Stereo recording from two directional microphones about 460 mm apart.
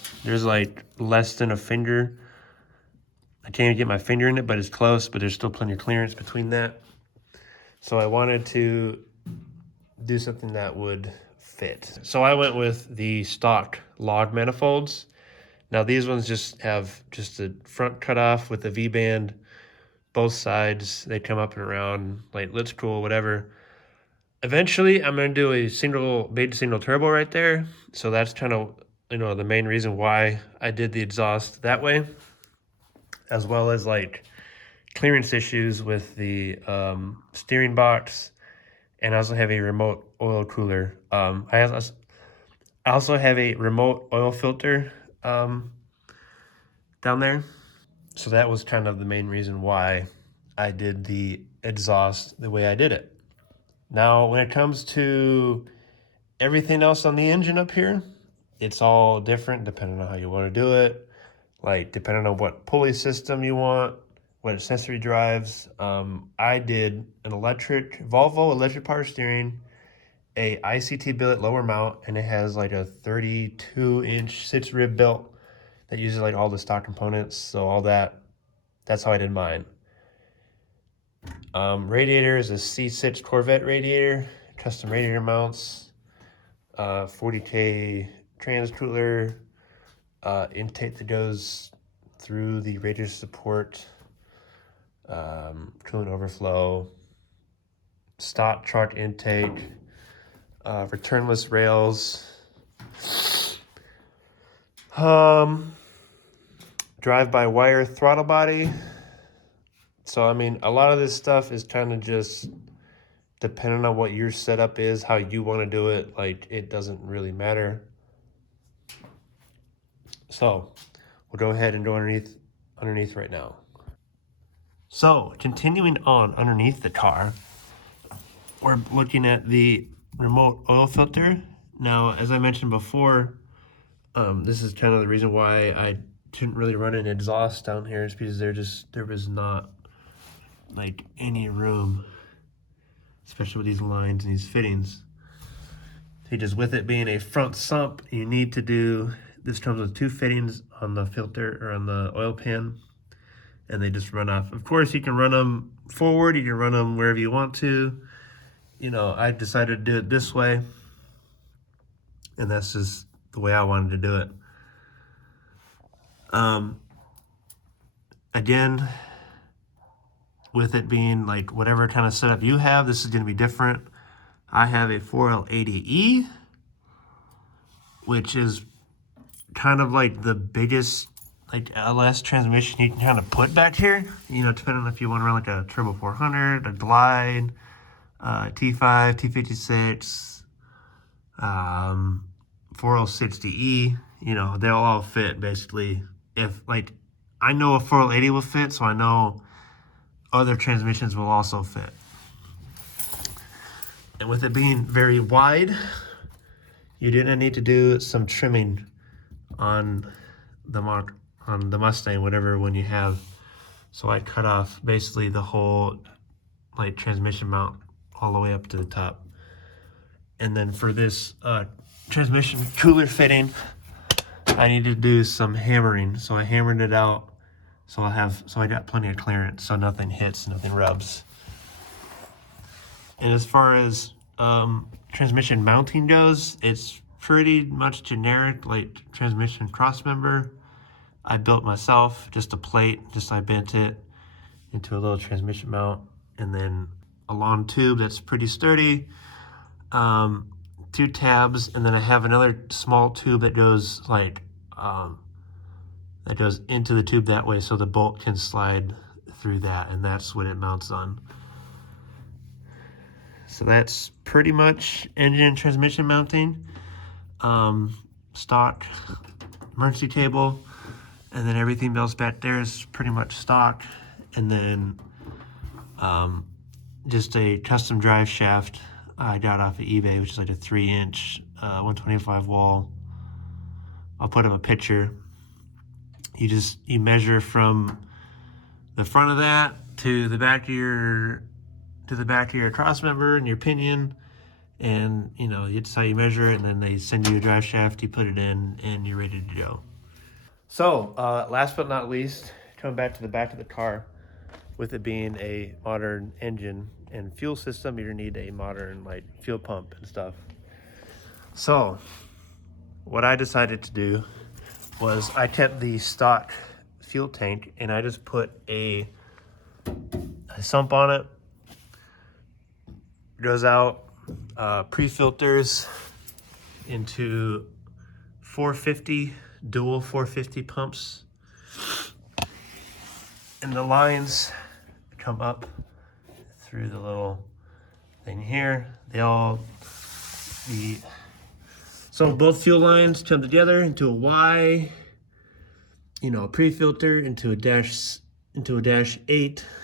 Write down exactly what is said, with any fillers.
There's like less than a finger. I can't even get my finger in it, but it's close, but there's still plenty of clearance between that. So I wanted to do something that would fit. So I went with the stock log manifolds. Now these ones just have just a front cutoff with a V-band, both sides. They come up and around, like looks cool, whatever. Eventually I'm gonna do a single beta single turbo right there. So that's kind of, you know, the main reason why I did the exhaust that way, as well as like clearance issues with the um, steering box, and I also have a remote oil cooler. Um, I, have, I also have a remote oil filter um, down there. So that was kind of the main reason why I did the exhaust the way I did it. Now, when it comes to everything else on the engine up here, it's all different depending on how you want to do it. Like depending on what pulley system you want, what accessory drives. Um, I did an electric, Volvo electric power steering, a I C T billet lower mount, and it has like a thirty-two inch six rib belt that uses like all the stock components. So all that, that's how I did mine. Um, radiator is a C six Corvette radiator, custom radiator mounts, uh, forty K trans cooler, uh, intake that goes through the radiator support, um, coolant overflow, stock truck intake, uh, returnless rails, um, drive-by-wire throttle body. So, I mean, a lot of this stuff is kind of just depending on what your setup is, how you want to do it. Like, it doesn't really matter. So, we'll go ahead and go underneath, underneath right now. So, continuing on underneath the car, we're looking at the remote oil filter. Now, as I mentioned before, um, this is kind of the reason why I didn't really run an exhaust down here, is because there just there was not like any room, especially with these lines and these fittings. Because with it being a front sump, you need to do, this comes with two fittings on the filter or on the oil pan, and they just run off. Of course, you can run them forward, you can run them wherever you want to. You know, I decided to do it this way, and that's just the way I wanted to do it. Um, again, with it being like whatever kind of setup you have, this is going to be different. I have a four L eighty E, which is kind of like the biggest like L S transmission you can kind of put back here, you know, depending on if you want to run like a Turbo four hundred, a Glide, uh, T five, T fifty-six, um, four L sixty E, you know, they'll all fit basically. If like, I know a four L eighty will fit, so I know other transmissions will also fit. And with it being very wide, you didn't need to do some trimming on the mark on the Mustang, whatever one you have. So I cut off basically the whole like transmission mount all the way up to the top. And then for this uh, transmission cooler fitting, I need to do some hammering. So I hammered it out. So I'll have so I got plenty of clearance, so nothing hits, nothing rubs. And as far as um, transmission mounting goes, it's pretty much generic, like transmission crossmember. I built myself, just a plate, just I bent it into a little transmission mount, and then a long tube that's pretty sturdy, um, two tabs, and then I have another small tube that goes like, um, that goes into the tube that way so the bolt can slide through that, and that's what it mounts on. So that's pretty much engine and transmission mounting. Um, stock emergency cable, and then everything else back there is pretty much stock, and then um, just a custom drive shaft I got off of eBay, which is like a three inch uh, one twenty-five wall. I'll put up a picture. You just you measure from the front of that to the back of your to the back of your crossmember and your pinion, and you know it's how you measure it, and then they send you a drive shaft, you put it in, and you're ready to go. So uh, last but not least, coming back to the back of the car, with it being a modern engine and fuel system, you're gonna need a modern like fuel pump and stuff. So what I decided to do was I kept the stock fuel tank and I just put a, a sump on it. Goes out, uh, pre-filters into four fifty, dual four fifty pumps. And the lines come up through the little thing here. They all, the, so both fuel lines come together into a Y, you know, a pre-filter into a dash, into a dash eight.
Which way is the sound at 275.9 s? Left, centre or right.
Centre.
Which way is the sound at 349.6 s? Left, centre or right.
Centre.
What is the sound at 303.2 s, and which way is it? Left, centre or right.
Speech, centre.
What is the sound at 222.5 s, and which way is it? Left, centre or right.
Speech, centre.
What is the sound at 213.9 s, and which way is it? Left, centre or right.
Speech, centre.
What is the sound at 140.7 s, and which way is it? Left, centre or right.
Speech, centre.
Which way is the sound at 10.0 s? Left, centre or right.
Centre.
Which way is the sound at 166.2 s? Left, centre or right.
Centre.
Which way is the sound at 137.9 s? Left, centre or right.
Centre.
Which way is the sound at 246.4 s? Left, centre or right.
Centre.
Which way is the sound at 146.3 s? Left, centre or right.
Centre.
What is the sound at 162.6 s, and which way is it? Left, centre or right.
Speech, centre.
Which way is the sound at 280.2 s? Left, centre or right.
Centre.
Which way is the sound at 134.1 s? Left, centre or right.
Centre.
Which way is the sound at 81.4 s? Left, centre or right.
Centre.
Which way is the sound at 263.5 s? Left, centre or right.
Centre.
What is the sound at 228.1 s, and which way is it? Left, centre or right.
Speech, centre.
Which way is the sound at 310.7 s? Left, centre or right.
Centre.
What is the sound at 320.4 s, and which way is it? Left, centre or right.
Speech, centre.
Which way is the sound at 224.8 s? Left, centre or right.
Centre.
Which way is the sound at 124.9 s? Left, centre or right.
Centre.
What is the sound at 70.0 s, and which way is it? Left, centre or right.
Speech, centre.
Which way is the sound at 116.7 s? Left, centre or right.
Centre.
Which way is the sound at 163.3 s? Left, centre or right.
Centre.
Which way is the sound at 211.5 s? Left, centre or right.
Centre.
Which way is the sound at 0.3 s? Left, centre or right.
Centre.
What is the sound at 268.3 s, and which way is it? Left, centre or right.
Speech, centre.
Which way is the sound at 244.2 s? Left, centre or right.
Centre.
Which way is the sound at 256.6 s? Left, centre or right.
Centre.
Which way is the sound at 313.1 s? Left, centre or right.
Centre.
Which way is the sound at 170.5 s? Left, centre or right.
Centre.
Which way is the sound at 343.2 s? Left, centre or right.
Right.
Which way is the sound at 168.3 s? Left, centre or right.
Centre.